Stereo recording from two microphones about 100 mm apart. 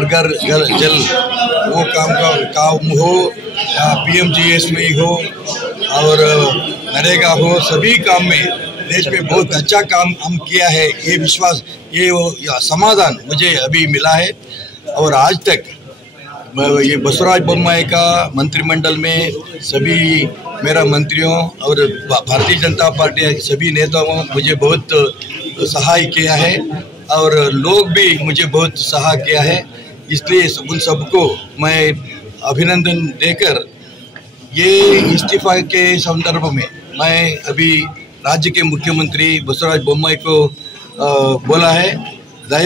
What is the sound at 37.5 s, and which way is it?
A man's voice, 30° right (ahead or behind).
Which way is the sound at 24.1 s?
40° left (ahead or behind).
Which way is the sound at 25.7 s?
Centre (ahead or behind).